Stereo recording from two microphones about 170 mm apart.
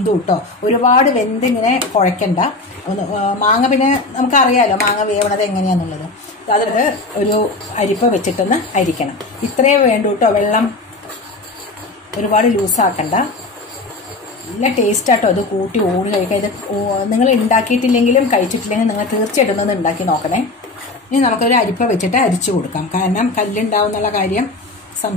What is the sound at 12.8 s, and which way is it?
A woman's voice, 45° left (ahead or behind).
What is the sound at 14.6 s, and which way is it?
A woman's voice, 50° left (ahead or behind).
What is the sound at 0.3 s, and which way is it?
A woman's voice, 40° left (ahead or behind).